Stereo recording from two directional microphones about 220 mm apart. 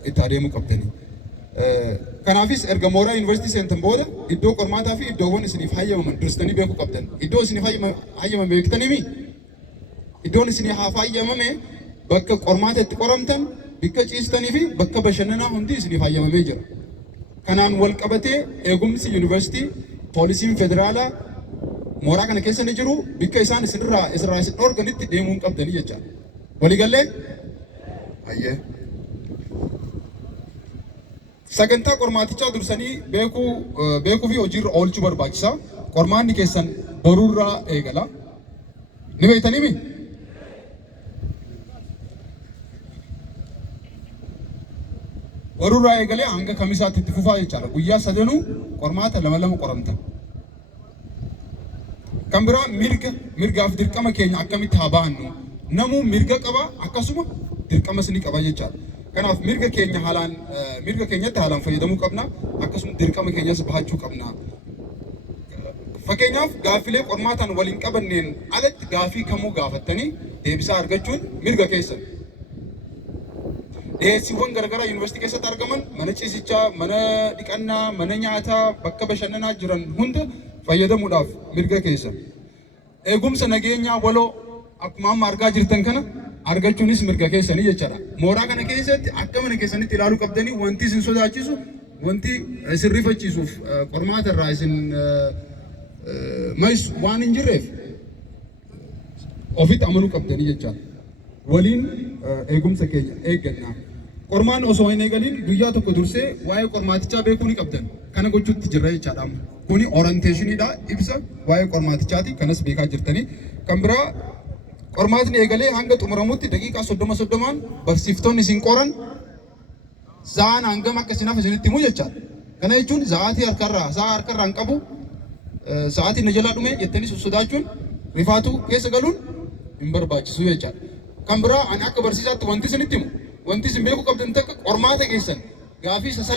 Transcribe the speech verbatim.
itti qabdani. Kanaafis erga mooraa yuunivarsiitii seentan booda iddoo qormaataa fi iddoowwan isiniif hayyamaman dursitanii beekuu qabdan. Iddoo isiniif hayyamame beektanii iddoon isinii haa hayyamame bakka qormaata itti qoramtan, bakka ciistanii fi bakka bashannanaa hundi isiniif hayyamamee jira. Kanaan wal qabatee eegumsi yuunivarsiitii, poolisiin federaalaa mooraa kana keessa ni jiru, bakka isaan isinirraa isirraa isin dhorganitti deemuu qabdanii jechaadha. Waliigallee ayyee sagantaa qormaatichaa dursanii beekuu beekuu fi hojiirra oolchuu barbaachisa. Qormaanni keessan boruurraa eegala. Ni beektanii mi? Boruurraa eegalee hanga kamisaatti itti fufaa jechaadha. Guyyaa sadanuu qormaata lama lama qoramta. Kan biraa mirga mirgaaf dirqama keenya akkamitti haa bahannu? Namuu mirga qaba akkasuma dirqamas ni qaba jechaadha. Kanaaf mirga keenya haalaan mirga keenyatti haalaan fayyadamuu qabna, akkasuma dirqama keenyas bahachuu qabna. Fakkeenyaaf gaaffilee qormaataan waliin qabanneen alatti gaaffii kamuu gaafattanii deebisaa argachuun mirga keessan. Dhiyeessiiwwan garaagaraa yuunivarsiitii keessatti argaman mana ciisichaa, mana dhiqannaa, mana nyaataa, bakka bashannanaa jiran hunda fayyadamuudhaaf mirga keessan. Eegumsa nageenyaa waloo akkuma amma argaa jirtan kana argachuunis mirga keessanii jechaadha. Mooraa kana keessatti akka mana keessanitti ilaaluu qabdanii wanti isin sodaachisu, wanti isin rifachiisuuf qormaata irraa isin mais waan hin jirreef ofitti amanuu qabdanii jechaadha. Waliin eegumsa keenya eeggannaa. Qormaan osoo hin eegaliin guyyaa tokko dursee waa'ee qormaatichaa beekuu ni qabdan. Kana gochuutti jirra jechaadha. Kuni orienteeshiniidha, ibsa waa'ee qormaatichaati, kanas beekaa jirtanii. Kan biraa qormaatni eegalee hanga xumuramutti daqiiqaa soddoma soddomaan barsiiftoonni isin qoran zaan hangam akka isinaaf isinitti himu jechaadha. Kana jechuun sa'aatii harkarraa sa'a harkarraa hin qabu, sa'aatiin na jalaa dhume jettanii sodaachuun rifaatuu keessa galuun hin barbaachisu jechaadha. Kan biraa ani akka barsiisaatti wanti isinitti himu, wanti isin beekuu qabdan takka qormaata keessan gaafii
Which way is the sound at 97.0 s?
40° left (ahead or behind).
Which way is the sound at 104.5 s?
30° left (ahead or behind).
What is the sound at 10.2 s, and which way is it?
A man's voice, 30° left (ahead or behind).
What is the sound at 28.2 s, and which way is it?
A man's voice, 35° left (ahead or behind).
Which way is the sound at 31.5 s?
35° left (ahead or behind).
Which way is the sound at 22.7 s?
30° left (ahead or behind).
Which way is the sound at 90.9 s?
45° left (ahead or behind).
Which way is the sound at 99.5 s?
30° left (ahead or behind).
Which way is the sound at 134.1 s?
25° left (ahead or behind).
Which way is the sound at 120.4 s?
20° left (ahead or behind).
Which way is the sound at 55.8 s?
25° left (ahead or behind).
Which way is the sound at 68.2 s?
30° left (ahead or behind).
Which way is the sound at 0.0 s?
30° left (ahead or behind).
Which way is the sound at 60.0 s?
30° left (ahead or behind).